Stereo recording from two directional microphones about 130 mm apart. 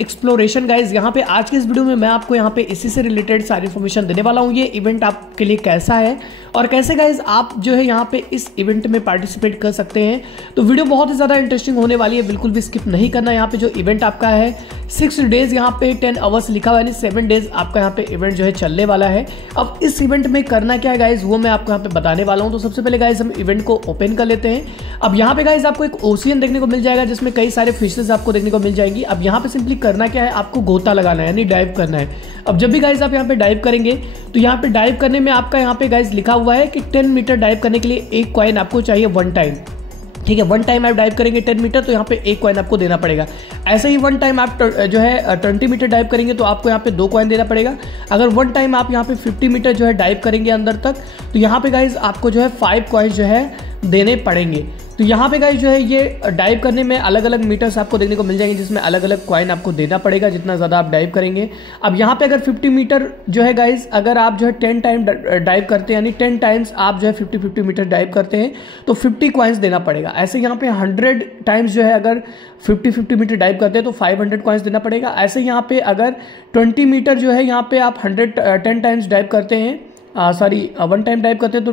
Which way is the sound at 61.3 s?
35° left (ahead or behind).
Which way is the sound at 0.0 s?
50° left (ahead or behind).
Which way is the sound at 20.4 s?
40° left (ahead or behind).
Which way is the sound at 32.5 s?
40° left (ahead or behind).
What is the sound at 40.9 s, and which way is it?
A woman's voice, 45° left (ahead or behind).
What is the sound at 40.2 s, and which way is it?
Speech, 45° left (ahead or behind).